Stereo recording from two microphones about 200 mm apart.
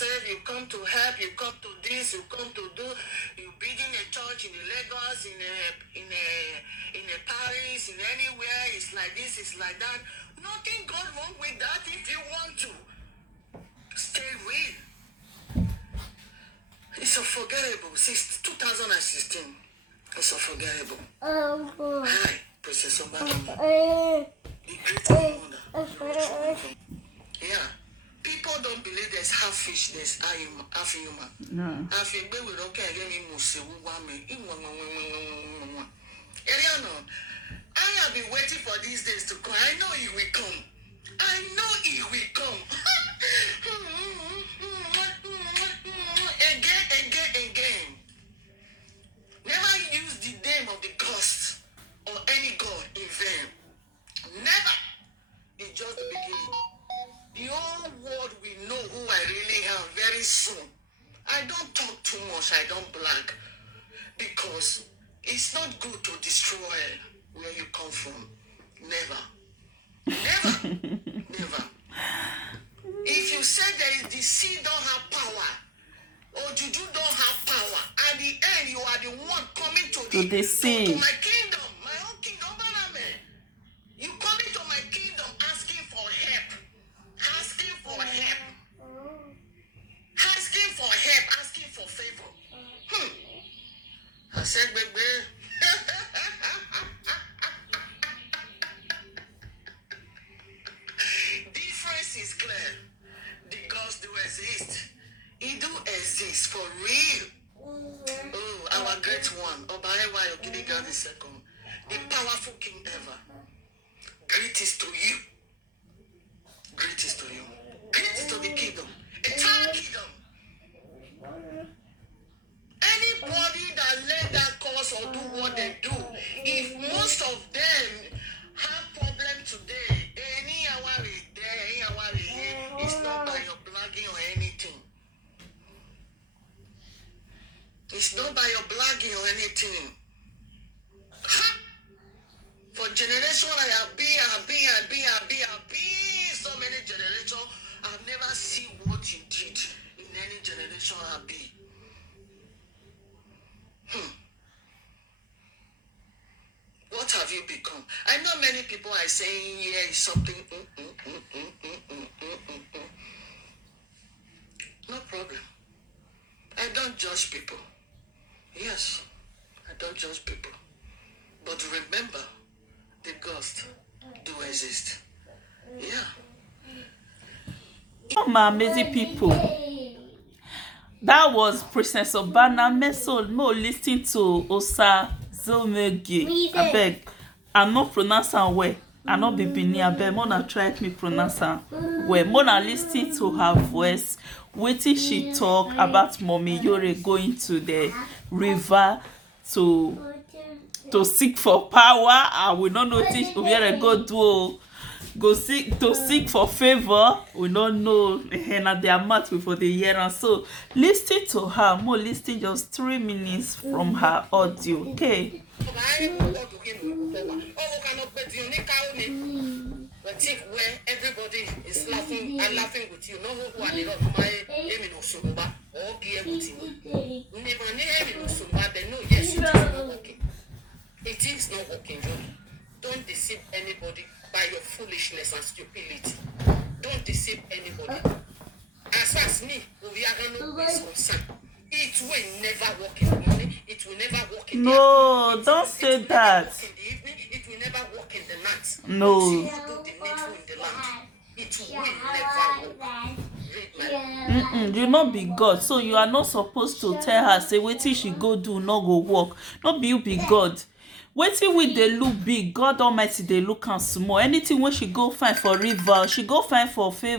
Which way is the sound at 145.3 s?
50° right (ahead or behind).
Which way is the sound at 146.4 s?
50° right (ahead or behind).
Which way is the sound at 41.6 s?
15° right (ahead or behind).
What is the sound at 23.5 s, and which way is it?
Speech, 15° right (ahead or behind).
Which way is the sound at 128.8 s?
45° right (ahead or behind).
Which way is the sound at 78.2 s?
15° right (ahead or behind).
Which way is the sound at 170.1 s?
45° right (ahead or behind).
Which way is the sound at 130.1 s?
45° right (ahead or behind).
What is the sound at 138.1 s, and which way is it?
Speech, 45° right (ahead or behind).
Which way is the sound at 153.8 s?
45° right (ahead or behind).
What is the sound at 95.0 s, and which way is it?
Goose, 15° right (ahead or behind).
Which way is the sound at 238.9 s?
45° right (ahead or behind).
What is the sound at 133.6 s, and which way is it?
Music, 45° right (ahead or behind).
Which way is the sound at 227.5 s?
45° right (ahead or behind).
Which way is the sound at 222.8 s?
45° right (ahead or behind).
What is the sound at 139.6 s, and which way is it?
Speech, 50° right (ahead or behind).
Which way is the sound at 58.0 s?
45° right (ahead or behind).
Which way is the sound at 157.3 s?
45° right (ahead or behind).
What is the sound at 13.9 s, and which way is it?
Speech, 50° right (ahead or behind).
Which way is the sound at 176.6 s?
50° right (ahead or behind).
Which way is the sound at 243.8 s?
45° right (ahead or behind).